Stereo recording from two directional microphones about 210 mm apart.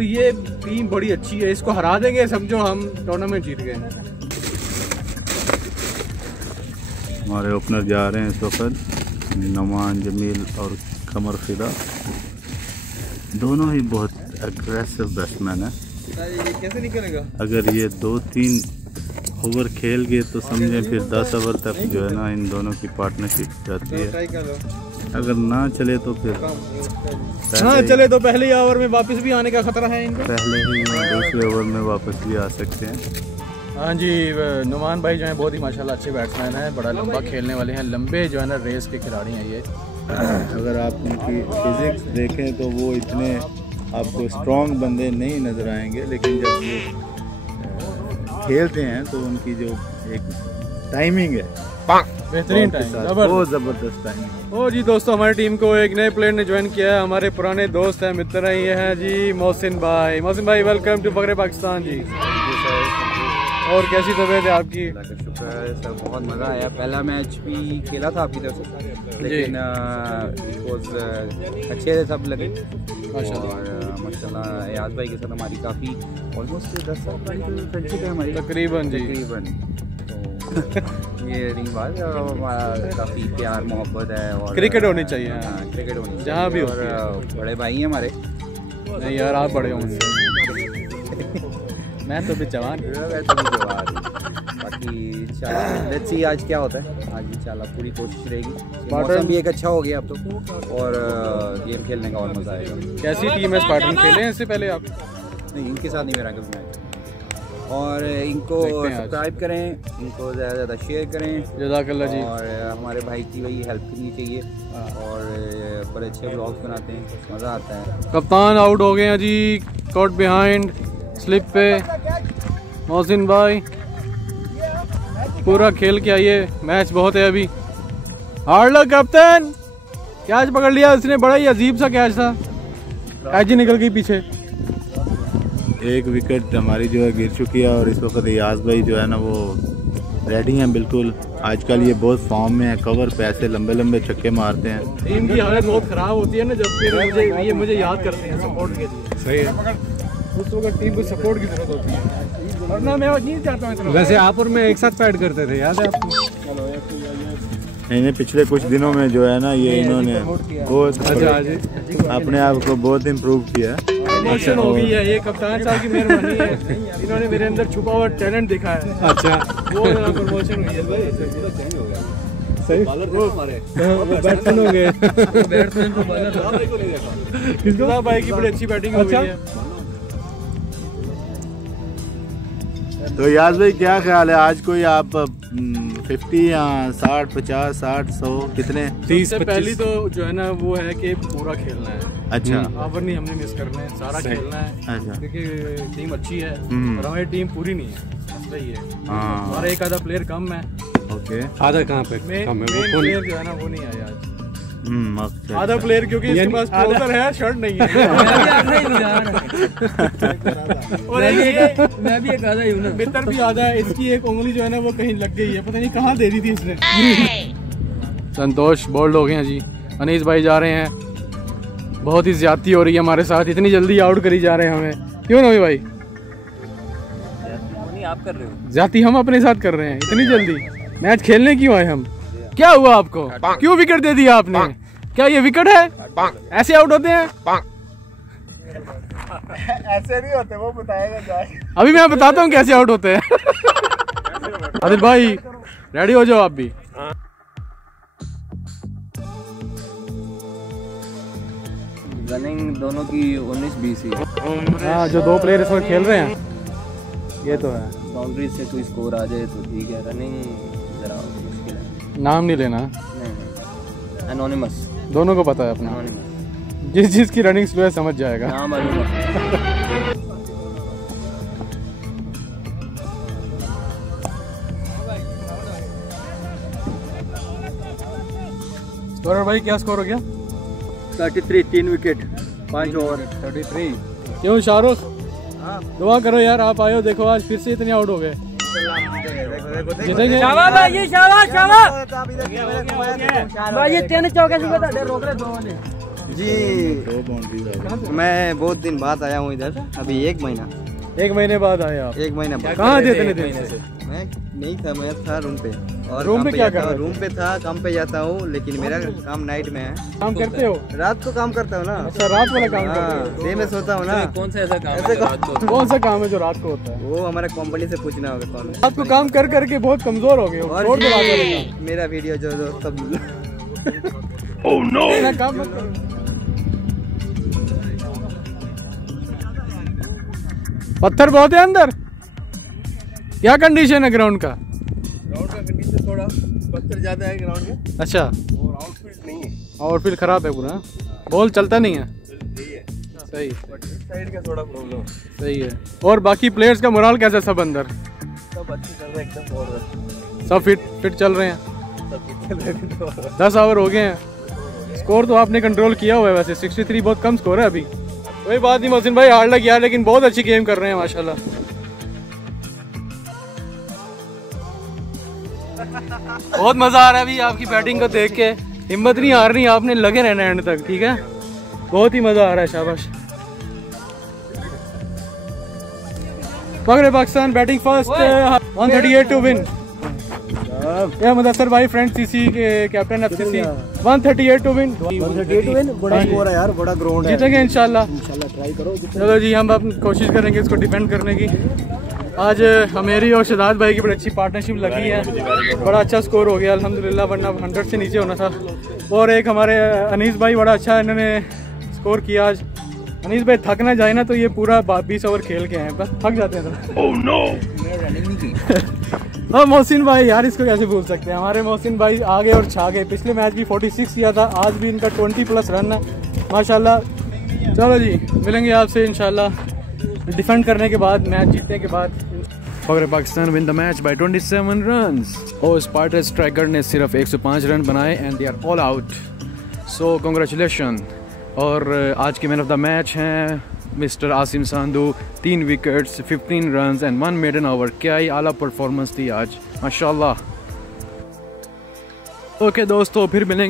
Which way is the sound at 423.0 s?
25° left (ahead or behind).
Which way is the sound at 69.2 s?
Centre (ahead or behind).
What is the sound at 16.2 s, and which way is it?
Speech, 45° right (ahead or behind).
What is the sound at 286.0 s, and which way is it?
Speech, 25° right (ahead or behind).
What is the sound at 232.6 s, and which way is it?
Speech, 5° left (ahead or behind).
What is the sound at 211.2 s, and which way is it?
Speech, 45° right (ahead or behind).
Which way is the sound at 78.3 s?
Centre (ahead or behind).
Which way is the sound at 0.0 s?
5° right (ahead or behind).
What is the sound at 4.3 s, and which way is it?
Crushing, 55° right (ahead or behind).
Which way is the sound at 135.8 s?
Centre (ahead or behind).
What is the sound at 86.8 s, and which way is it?
Speech, 20° right (ahead or behind).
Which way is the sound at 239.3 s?
5° right (ahead or behind).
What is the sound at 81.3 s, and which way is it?
Speech, 10° right (ahead or behind).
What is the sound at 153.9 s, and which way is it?
Speech, 50° right (ahead or behind).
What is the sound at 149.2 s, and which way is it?
Speech, 50° right (ahead or behind).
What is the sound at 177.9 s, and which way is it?
Speech, centre (ahead or behind).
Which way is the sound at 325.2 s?
20° right (ahead or behind).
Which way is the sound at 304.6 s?
20° left (ahead or behind).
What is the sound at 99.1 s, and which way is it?
Speech, 10° right (ahead or behind).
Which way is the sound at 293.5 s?
10° left (ahead or behind).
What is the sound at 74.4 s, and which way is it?
Speech, 10° right (ahead or behind).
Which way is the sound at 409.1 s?
5° right (ahead or behind).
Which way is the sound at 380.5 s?
Centre (ahead or behind).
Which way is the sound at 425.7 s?
40° left (ahead or behind).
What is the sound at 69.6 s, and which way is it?
Speech, 15° right (ahead or behind).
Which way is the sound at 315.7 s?
15° right (ahead or behind).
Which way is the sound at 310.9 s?
Centre (ahead or behind).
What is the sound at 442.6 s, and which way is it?
Speech, 10° left (ahead or behind).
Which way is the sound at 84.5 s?
Centre (ahead or behind).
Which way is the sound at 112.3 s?
20° right (ahead or behind).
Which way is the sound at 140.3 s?
10° left (ahead or behind).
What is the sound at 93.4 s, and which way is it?
Frog, centre (ahead or behind).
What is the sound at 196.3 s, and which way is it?
Speech, centre (ahead or behind).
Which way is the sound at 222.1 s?
Centre (ahead or behind).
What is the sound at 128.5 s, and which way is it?
Speech, 5° right (ahead or behind).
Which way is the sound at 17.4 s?
10° left (ahead or behind).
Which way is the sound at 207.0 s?
5° right (ahead or behind).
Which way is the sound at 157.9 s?
5° right (ahead or behind).